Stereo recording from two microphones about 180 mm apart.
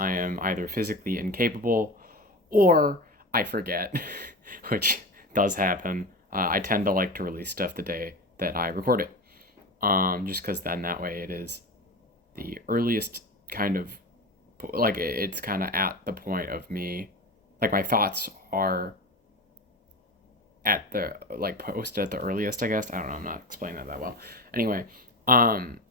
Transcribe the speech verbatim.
I am either physically incapable or I forget, which does happen. Uh, I tend to like to release stuff the day that I record it, um, just because then that way it is the earliest kind of, like it's kind of at the point of me, like my thoughts are at the, like posted at the earliest, I guess. I don't know, I'm not explaining that that well. Anyway, um,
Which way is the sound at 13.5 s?
55° right (ahead or behind).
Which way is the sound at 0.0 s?
50° right (ahead or behind).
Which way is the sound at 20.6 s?
55° right (ahead or behind).